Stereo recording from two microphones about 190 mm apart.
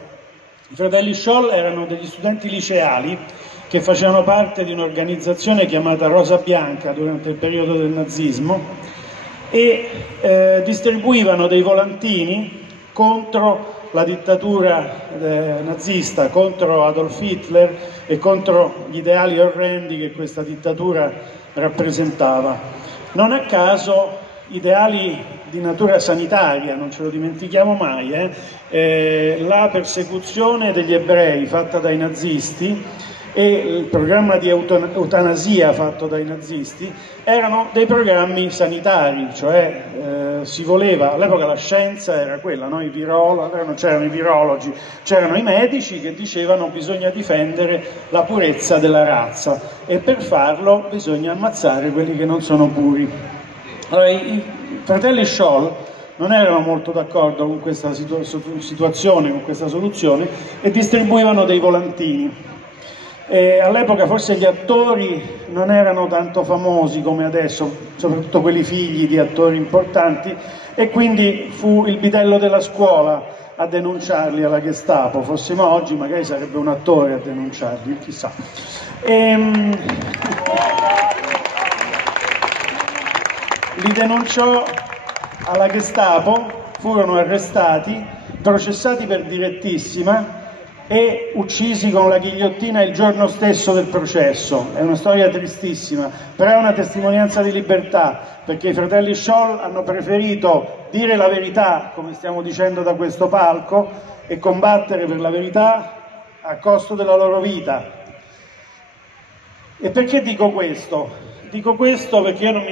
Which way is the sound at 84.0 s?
25° right (ahead or behind).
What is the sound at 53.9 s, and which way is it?
A woman's voice, 25° right (ahead or behind).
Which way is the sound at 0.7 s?
30° right (ahead or behind).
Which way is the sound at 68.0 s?
20° right (ahead or behind).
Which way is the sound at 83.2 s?
45° right (ahead or behind).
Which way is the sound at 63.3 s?
25° right (ahead or behind).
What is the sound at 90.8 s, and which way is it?
A man's voice, 25° right (ahead or behind).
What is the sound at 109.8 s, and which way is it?
A man's voice, 20° right (ahead or behind).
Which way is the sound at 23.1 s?
25° right (ahead or behind).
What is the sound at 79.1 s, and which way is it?
A man's voice, 25° right (ahead or behind).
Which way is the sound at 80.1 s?
45° right (ahead or behind).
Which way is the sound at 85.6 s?
25° right (ahead or behind).